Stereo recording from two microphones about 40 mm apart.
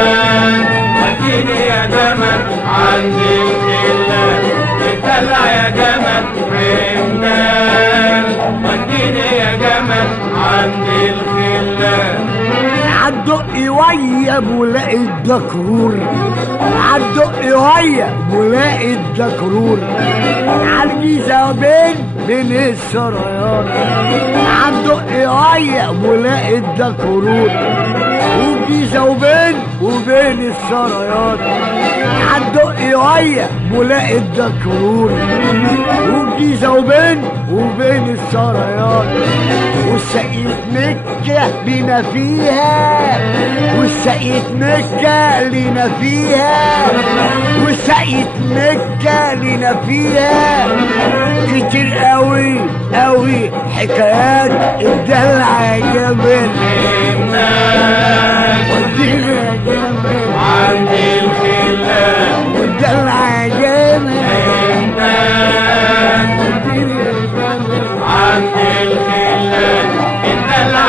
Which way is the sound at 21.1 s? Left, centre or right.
Left.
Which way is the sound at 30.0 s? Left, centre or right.
Left.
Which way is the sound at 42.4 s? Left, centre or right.
Left.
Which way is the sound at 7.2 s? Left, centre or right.
Left.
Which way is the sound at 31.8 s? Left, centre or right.
Left.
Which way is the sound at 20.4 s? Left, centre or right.
Left.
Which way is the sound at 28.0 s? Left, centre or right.
Left.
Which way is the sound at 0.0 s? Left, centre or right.
Left.